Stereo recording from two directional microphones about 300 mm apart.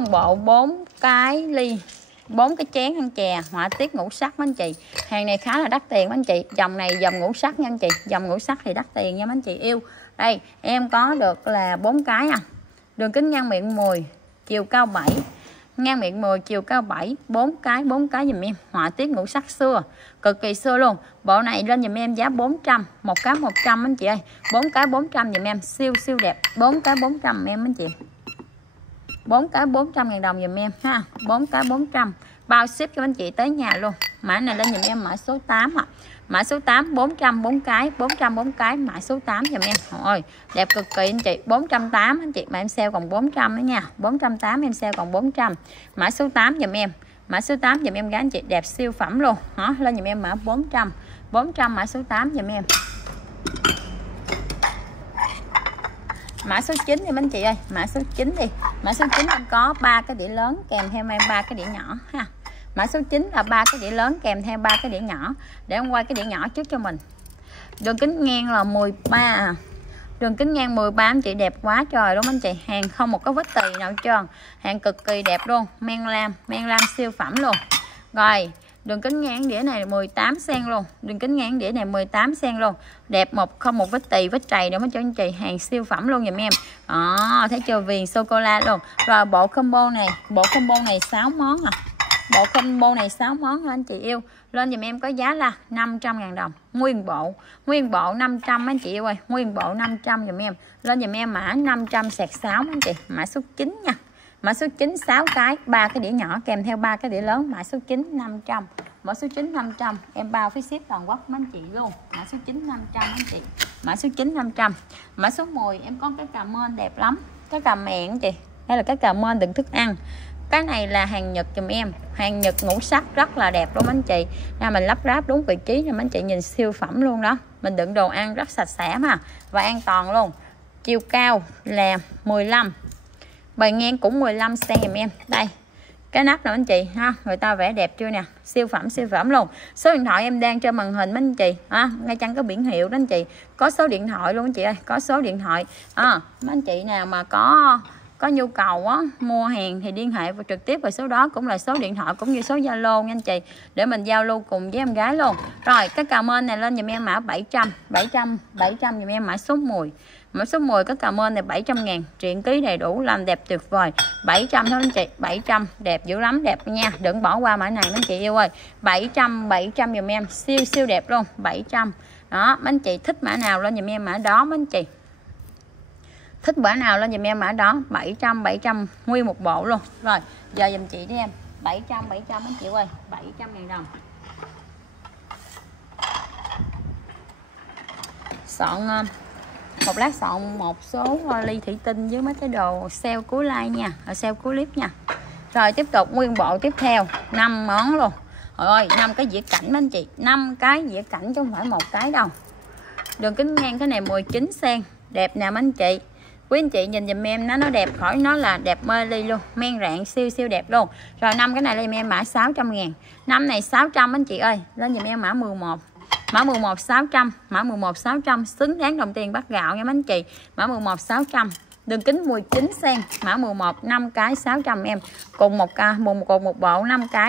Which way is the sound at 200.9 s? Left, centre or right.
Centre.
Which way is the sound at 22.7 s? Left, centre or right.
Centre.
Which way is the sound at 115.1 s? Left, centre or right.
Right.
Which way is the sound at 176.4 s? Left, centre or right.
Centre.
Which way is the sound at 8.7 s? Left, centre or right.
Centre.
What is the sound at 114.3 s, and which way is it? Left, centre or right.
A woman's voice, centre.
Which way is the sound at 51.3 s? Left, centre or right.
Centre.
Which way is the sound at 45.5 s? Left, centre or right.
Centre.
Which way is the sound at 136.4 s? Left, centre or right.
Centre.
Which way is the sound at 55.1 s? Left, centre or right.
Left.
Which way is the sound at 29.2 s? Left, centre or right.
Centre.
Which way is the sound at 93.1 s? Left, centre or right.
Centre.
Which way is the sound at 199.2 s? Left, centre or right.
Right.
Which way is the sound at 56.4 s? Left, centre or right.
Centre.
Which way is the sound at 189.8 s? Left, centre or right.
Centre.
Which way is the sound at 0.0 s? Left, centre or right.
Centre.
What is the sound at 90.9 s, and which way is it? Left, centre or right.
Cutlery, centre.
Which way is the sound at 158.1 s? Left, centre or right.
Centre.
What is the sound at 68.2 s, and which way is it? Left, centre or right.
A woman's voice, centre.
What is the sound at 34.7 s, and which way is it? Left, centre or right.
A woman's voice, centre.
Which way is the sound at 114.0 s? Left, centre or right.
Centre.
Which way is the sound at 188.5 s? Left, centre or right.
Centre.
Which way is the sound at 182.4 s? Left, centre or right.
Right.